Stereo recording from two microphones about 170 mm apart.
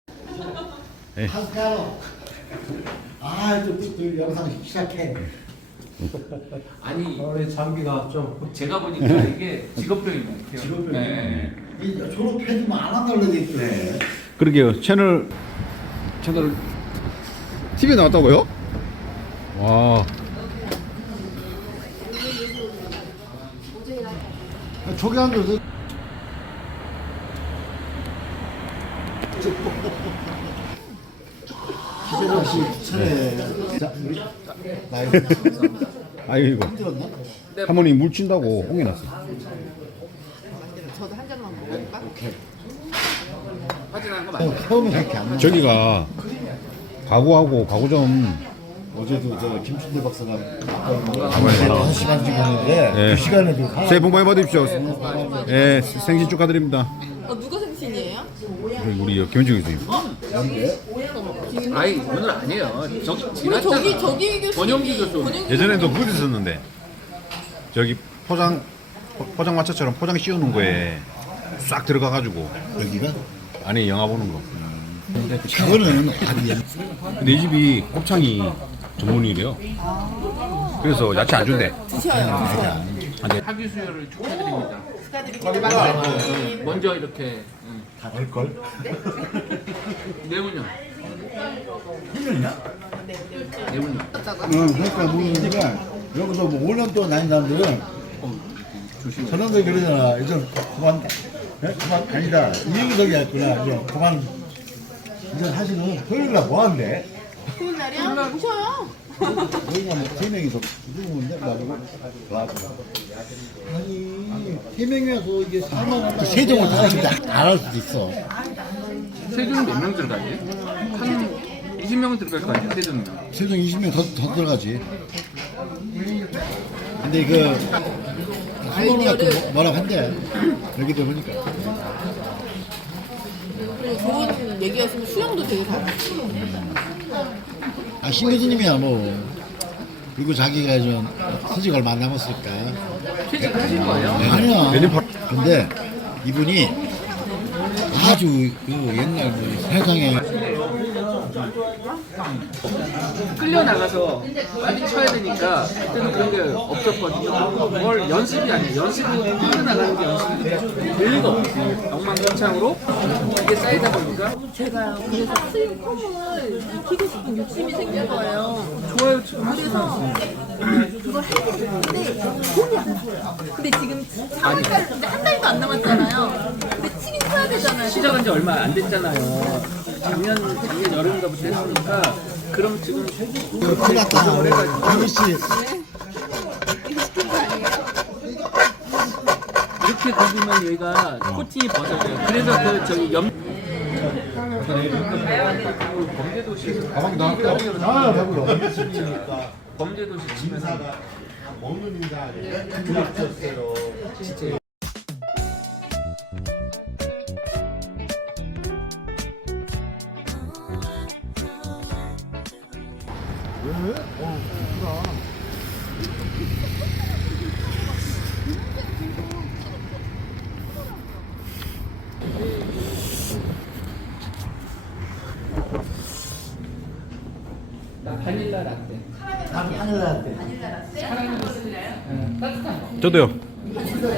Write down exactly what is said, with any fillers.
네. 한스카로. 아, 또, 또, 또 영상 시작해. 아니, 우리 장비가 좀 제가 보니까 이게 직업병인 것 같아요. 직업병. 네. 이 졸업해주면 안 한다고 그러겠죠. 네. 그러게요. 채널 채널 티비에 나왔다고요? 와. 저기 앉아서. 기재라 씨 차례. 자, 우리 나이. 아유 이거. 힘들었나? 할머니 물 친다고 옮겨놨어. 저도 한 잔만 먹을까? 오케이. 확인하는 거 맞아요. 처음에 그렇게 안 나. 저기가 가구하고 가구점. 어제도 저 김춘대 박사가 다섯 시간 찍었는데 네. 두 시간에도 새해 복 많이 받으십시오. 예, 네, 생신 축하드립니다. 어, 누가 생신이에요? 우리 김현중 교수님. 어? 아니 오늘 아니에요. 저기 지났잖아. 저기 저기 교수. 권영기 교수. 예전에도 그거 있었는데 저기 포장 포장 마차처럼 포장 씌우는 거에 싹 들어가가지고 여기가 안에 영화 보는 거. 근데 그거는 근데 이 집이 곱창이 전문이래요. 그래서 야채 안 준대. 드셔요. 학위 수여를 축하드립니다. 축하드립니다. 먼저 이렇게 다 될 걸. 내문요. 일 년이야? 내문요. 응, 그러니까 모르는데 여기서 뭐 오 년 동안 다닌 사람들은 저놈들 그러잖아. 이제 그만, 그만 아니다. 이행석이 했구나. 이제 그만. 이제 사실은 토요일날 뭐 한대? 토요일 날이야? 오셔요. 저희가 뭐 세 명이서 누구인데 나보고 아니 세 명이서 이게 사만 원 세종을 다 진짜 안 할 수도 있어. 세종 몇 명 들어가지? 한 이십 명 들어갈 거 아니야? 세종 세종 이십 명 더 더 들어가지. 근데 그 수고는 같은 뭐라고 한대 여기도 보니까. 그리고 좋은 얘기였으면 수영도 되게 잘했어. 아, 신 교수님이야 뭐. 그리고 자기가 좀 퇴직 얼마 안 남았을까. 퇴직하신 거예요? 네, 아니야. 근데 이분이 아주 그 옛날 그 세상에 끌려 나가서 빨리 쳐야 되니까 그때는 그런 게 없었거든요. 뭘 연습이 아니에요. 연습으로 끌려 나가는 게 연습인데 될 리가 없어요. 엉망진창으로 이게 쌓이다 보니까 제가 그래서 수익홈을 익히고 싶은 욕심이 생긴 거예요. 좋아요. 그래서 그걸 하고 싶은데 돈이 안 나와요. 근데 지금 한 달, 한 달도 안 남았잖아요. 근데 치긴 쳐야 되잖아요. 시작한 지 얼마 안 됐잖아요. 작년 작년 여름부터 했으니까 그럼 지금 큰일 났다. 김희 씨. 이렇게 긁으면 얘가 코팅이 벗어져요. 그래서 그 저기 염 범죄도시에서 가방 나왔다. 아, 배불러. 범죄도시 치면서 먹는 인사 진짜 왜? 어, 좋구나. 나 바닐라 라떼. 나도 바닐라 라떼. 바닐라 라떼? 사랑하는 거 쓸래요? 응. 따뜻한 거. 저도요.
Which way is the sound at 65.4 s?
10° left (ahead or behind).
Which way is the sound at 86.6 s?
25° left (ahead or behind).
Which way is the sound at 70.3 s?
5° left (ahead or behind).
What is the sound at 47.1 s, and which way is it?
Speech, 80° left.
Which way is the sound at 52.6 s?
75° left (ahead or behind).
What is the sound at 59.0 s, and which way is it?
Speech, 90° left.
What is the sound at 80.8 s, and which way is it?
Speech, 20° left (ahead or behind).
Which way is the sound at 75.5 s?
75° left (ahead or behind).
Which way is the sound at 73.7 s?
20° left (ahead or behind).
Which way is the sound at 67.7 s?
15° left (ahead or behind).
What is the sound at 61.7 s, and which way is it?
A woman's voice, 10° right (ahead or behind).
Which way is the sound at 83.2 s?
20° left (ahead or behind).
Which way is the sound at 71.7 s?
20° left (ahead or behind).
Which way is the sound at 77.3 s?
20° left (ahead or behind).